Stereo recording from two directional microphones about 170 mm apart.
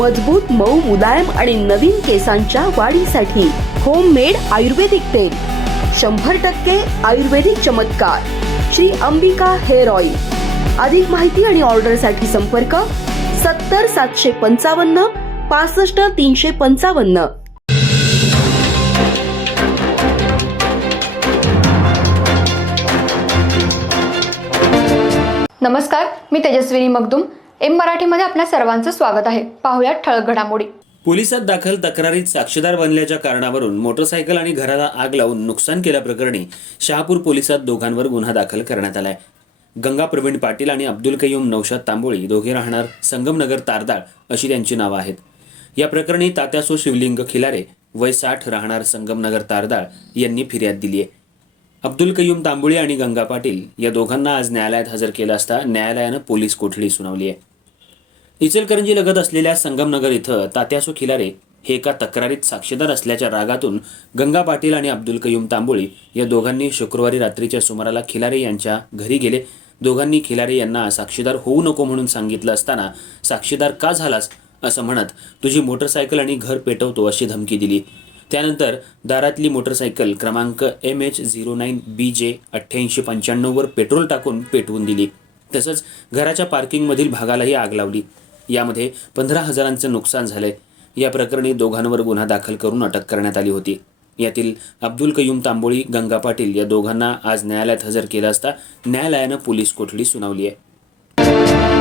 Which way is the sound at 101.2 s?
Centre (ahead or behind).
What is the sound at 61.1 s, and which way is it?
Speech, 35° left (ahead or behind).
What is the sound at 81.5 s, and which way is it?
Speech, 35° left (ahead or behind).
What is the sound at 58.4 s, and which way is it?
A man's voice, 35° left (ahead or behind).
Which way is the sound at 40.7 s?
40° left (ahead or behind).